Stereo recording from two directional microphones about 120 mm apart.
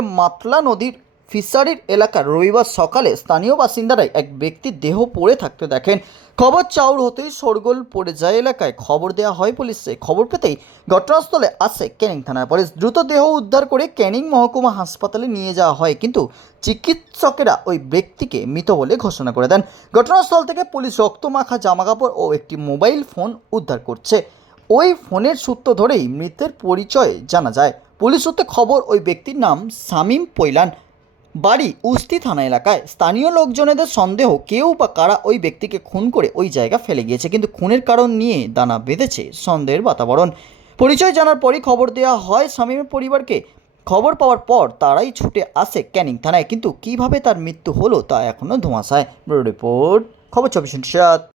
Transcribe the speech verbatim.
মাতলা নদীর ফিশারির এলাকার রবিবার সকালে স্থানীয় বাসিন্দারাই এক ব্যক্তির দেহ পড়ে থাকতে দেখেন। খবর চাউর হতেই শোরগোল পড়ে যায় এলাকায়। খবর দেওয়া হয় পুলিশে। খবর পেতেই ঘটনাস্থলে আসে ক্যানিং থানার পুলিশ। দ্রুত দেহ উদ্ধার করে ক্যানিং মহকুমা হাসপাতালে নিয়ে যাওয়া হয়, কিন্তু চিকিৎসকেরা ওই ব্যক্তিকে মৃত বলে ঘোষণা করে দেন। ঘটনাস্থল থেকে পুলিশ রক্তমাখা জামাকাপড় ও একটি মোবাইল ফোন উদ্ধার করছে। ওই ফোনের সূত্র ধরেই মৃতের পরিচয় জানা যায়। পুলিশ সূত্রে খবর, ওই ব্যক্তির নাম শামীম পৈলান, বাড়ি উস্তি থানা এলাকায়। স্থানীয় লোকজনেদের সন্দেহ কেউ বা কারা ওই ব্যক্তিকে খুন করে ওই জায়গা ফেলে গিয়েছে, কিন্তু খুনের কারণ নিয়ে দানা বেঁধেছে সন্দেহের বাতাবরণ। পরিচয় জানার পরই খবর দেওয়া হয় শামীমের পরিবারকে। খবর পাওয়ার পর তারাই ছুটে আসে ক্যানিং থানায়, কিন্তু কিভাবে তার মৃত্যু হলো তা এখনও ধোঁয়াশায়। রিপোর্ট, খবর চব্বিশ ঘন্টা।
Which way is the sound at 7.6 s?
40° right (ahead or behind).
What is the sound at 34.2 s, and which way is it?
Speech, 65° right (ahead or behind).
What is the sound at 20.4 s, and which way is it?
Speech, 20° right (ahead or behind).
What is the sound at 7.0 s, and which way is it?
Speech, 25° right (ahead or behind).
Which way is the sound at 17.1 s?
30° right (ahead or behind).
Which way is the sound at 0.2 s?
50° right (ahead or behind).